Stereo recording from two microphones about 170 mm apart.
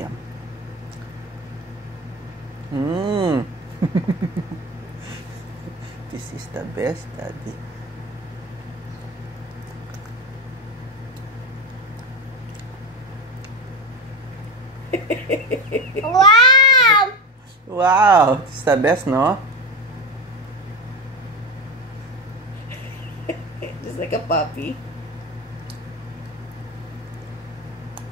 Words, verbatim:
Mm. This is the best, Daddy. Wow! Wow! This is the best, no? Just like a puppy.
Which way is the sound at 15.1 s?
10° left (ahead or behind).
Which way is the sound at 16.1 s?
25° left (ahead or behind).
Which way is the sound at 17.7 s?
15° right (ahead or behind).